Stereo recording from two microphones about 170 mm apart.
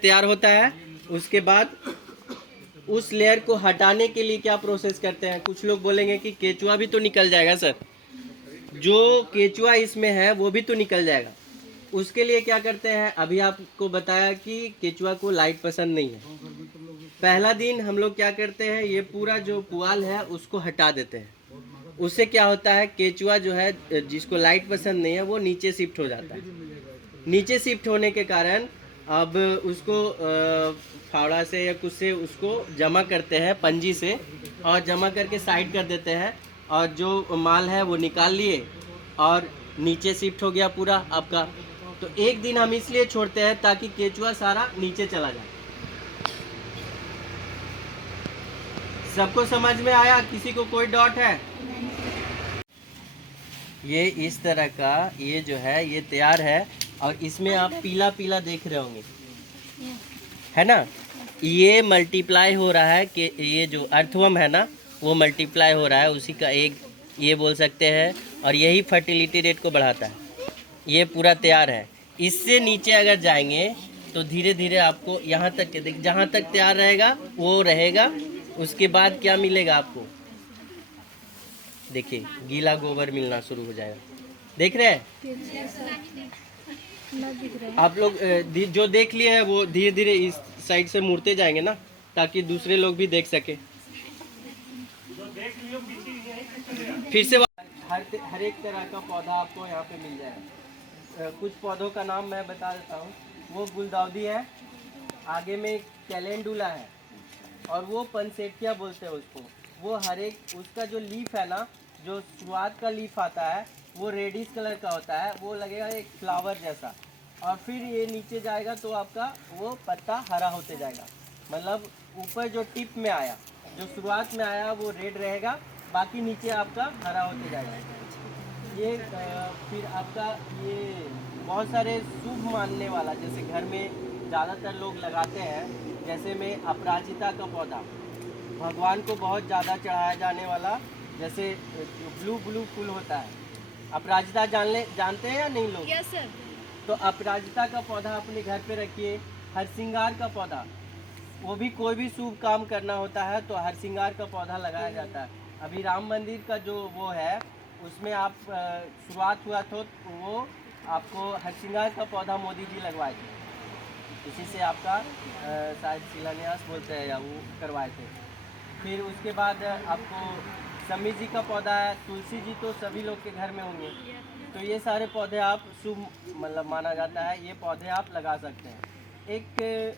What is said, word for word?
तैयार होता है, उसके बाद उस लेयर को हटाने के लिए क्या प्रोसेस करते हैं? कुछ लोग बोलेंगे कि केचुआ भी तो निकल जाएगा सर, जो केचुआ इसमें है वो भी तो निकल जाएगा। उसके लिए क्या करते हैं? अभी आपको बताया कि केचुआ को लाइट पसंद नहीं है। पहला दिन हम लोग क्या करते हैं, ये पूरा जो पुआल है उसको हटा देते हैं। उससे क्या होता है, केचुआ जो है जिसको लाइट पसंद नहीं है वो नीचे शिफ्ट हो जाता है। नीचे शिफ्ट होने के कारण अब उसको फावड़ा से या कुछ से उसको जमा करते हैं पंजी से, और जमा करके साइड कर देते हैं, और जो माल है वो निकाल लिए और नीचे शिफ्ट हो गया पूरा आपका। तो एक दिन हम इसलिए छोड़ते हैं ताकि केचुआ सारा नीचे चला जाए। सबको समझ में आया? किसी को कोई डाउट है? ये इस तरह का ये जो है ये तैयार है, और इसमें आप पीला पीला देख रहे होंगे, है ना? ये मल्टीप्लाई हो रहा है कि ये जो अर्थवर्म है ना वो मल्टीप्लाई हो रहा है, उसी का एक ये बोल सकते हैं, और यही फर्टिलिटी रेट को बढ़ाता है। ये पूरा तैयार है। इससे नीचे अगर जाएंगे तो धीरे धीरे आपको यहाँ तक के देख, जहाँ तक तैयार रहेगा वो रहेगा। उसके बाद क्या मिलेगा आपको? देखिए गीला गोबर मिलना शुरू हो जाएगा। देख रहे हैं आप लोग? जो देख लिए हैं वो धीरे धीरे इस साइड से मुड़ते जाएंगे ना, ताकि दूसरे लोग भी देख सके। फिर से हर हर एक तरह का पौधा आपको यहाँ पे मिल जाएगा। कुछ पौधों का नाम मैं बता देता हूँ। वो गुलदाउदी है, आगे में कैलेंडुला है, और वो पंसेटिया बोलते हैं उसको। वो हर एक उसका जो लीफ है ना, जो शुरुआत का लीफ आता है वो रेडिश कलर का होता है, वो लगेगा एक फ्लावर जैसा, और फिर ये नीचे जाएगा तो आपका वो पत्ता हरा होते जाएगा। मतलब ऊपर जो टिप में आया, जो शुरुआत में आया वो रेड रहेगा, बाकी नीचे आपका हरा होते जाएगा। ये फिर आपका ये बहुत सारे शुभ मानने वाला, जैसे घर में ज़्यादातर लोग लगाते हैं, जैसे में अपराजिता का पौधा भगवान को बहुत ज़्यादा चढ़ाया जाने वाला, जैसे ब्लू ब्लू फूल होता है। अपराजिता जान ले जानते हैं या नहीं लोग? Yes sir. तो अपराजिता का पौधा अपने घर पे रखिए। हरसिंगार का पौधा, वो भी कोई भी शुभ काम करना होता है तो हरसिंगार का पौधा लगाया जाता है। अभी राम मंदिर का जो वो है उसमें आप शुरुआत हुआ तो वो आपको हरसिंगार का पौधा मोदी जी लगवाए थे, इसी से आपका शायद शिलान्यास बोलते हैं या वो करवाए थे। फिर उसके बाद आपको समी जी का पौधा है, तुलसी जी तो सभी लोग के घर में होंगे। तो ये सारे पौधे आप शुभ मतलब माना जाता है, ये पौधे आप लगा सकते हैं। एक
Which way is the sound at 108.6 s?
5° right (ahead or behind).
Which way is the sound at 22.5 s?
45° left (ahead or behind).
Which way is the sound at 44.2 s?
30° left (ahead or behind).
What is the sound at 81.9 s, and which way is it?
Speech, 70° left (ahead or behind).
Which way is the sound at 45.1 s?
30° left (ahead or behind).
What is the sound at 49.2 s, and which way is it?
Speech, 30° left (ahead or behind).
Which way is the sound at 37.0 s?
30° left (ahead or behind).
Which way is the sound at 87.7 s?
65° left (ahead or behind).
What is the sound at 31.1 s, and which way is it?
Speech, 65° left (ahead or behind).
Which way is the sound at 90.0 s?
80° left.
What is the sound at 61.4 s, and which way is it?
Speech, 90° left.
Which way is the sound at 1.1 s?
65° left (ahead or behind).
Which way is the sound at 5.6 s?
60° left (ahead or behind).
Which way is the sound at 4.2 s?
40° left (ahead or behind).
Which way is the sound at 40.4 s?
35° left (ahead or behind).